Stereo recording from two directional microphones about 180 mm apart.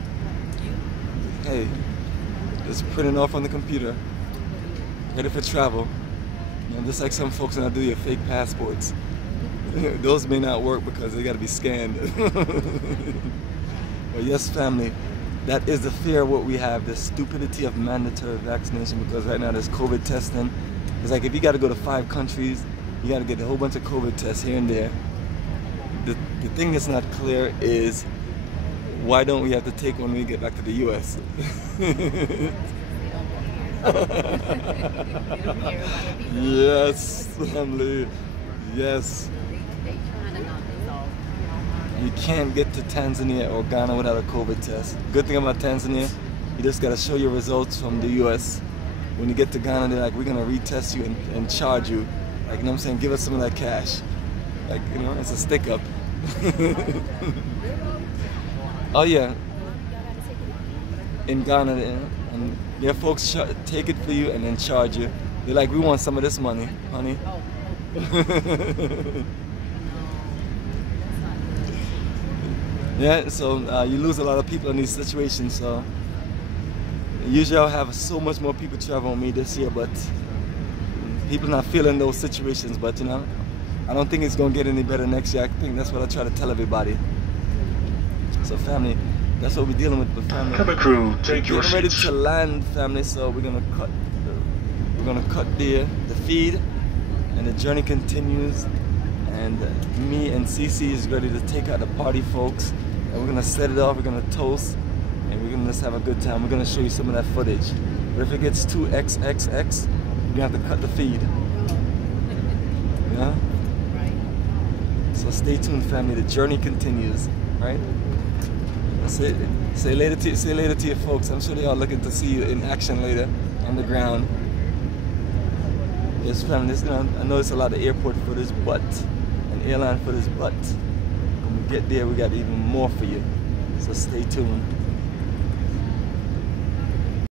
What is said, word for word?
Hey, just printing off on the computer, ready for travel. You know, just like some folks now do your fake passports. Those may not work because they got to be scanned. But yes, family, that is the fear of what we have, the stupidity of mandatory vaccination, because right now there's COVID testing. It's like if you got to go to five countries, you got to get a whole bunch of COVID tests here and there. The, the thing that's not clear is why don't we have to take one when we get back to the U S? Yes, family. Yes. You can't get to Tanzania or Ghana without a COVID test. Good thing about Tanzania, you just gotta show your results from the U S. When you get to Ghana, they're like, we're gonna retest you and, and charge you. Like, you know what I'm saying? Give us some of that cash. Like, you know, it's a stick up. Oh yeah. In Ghana, and your folks take it for you and then charge you. They're like, we want some of this money, honey. Yeah, so uh, you lose a lot of people in these situations. So usually I'll have so much more people travel with me this year, but people not feeling those situations. But you know, I don't think it's gonna get any better next year. I think that's what I try to tell everybody. So family, that's what we're dealing with. The family. Cabin crew, take your seats. We're ready to land, family. So we're gonna cut. The, we're gonna cut the the feed, and the journey continues. And uh, me and Cece is ready to take out the party, folks. And we're gonna set it off. We're gonna toast, and we're gonna just have a good time. We're gonna show you some of that footage. But if it gets too X X X, you have to cut the feed. Yeah. So stay tuned, family. The journey continues, right? Say, say later to say later to your folks. I'm sure they are looking to see you in action later on the ground. Yes, family. This, you know, I know it's a lot of airport footage, but and airline footage, but when we get there, we got even more for you. So stay tuned.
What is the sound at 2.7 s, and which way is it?
Speech, 20° left (ahead or behind).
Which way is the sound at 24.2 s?
30° left (ahead or behind).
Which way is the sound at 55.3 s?
30° left (ahead or behind).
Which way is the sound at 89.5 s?
15° left (ahead or behind).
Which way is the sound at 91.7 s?
20° left (ahead or behind).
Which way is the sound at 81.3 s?
25° left (ahead or behind).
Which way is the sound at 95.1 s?
20° left (ahead or behind).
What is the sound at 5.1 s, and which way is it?
Speech, 25° left (ahead or behind).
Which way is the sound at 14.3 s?
20° left (ahead or behind).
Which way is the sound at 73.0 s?
25° left (ahead or behind).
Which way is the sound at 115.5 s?
10° left (ahead or behind).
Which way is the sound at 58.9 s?
25° left (ahead or behind).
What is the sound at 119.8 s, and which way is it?
Speech, 20° left (ahead or behind).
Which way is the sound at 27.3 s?
25° left (ahead or behind).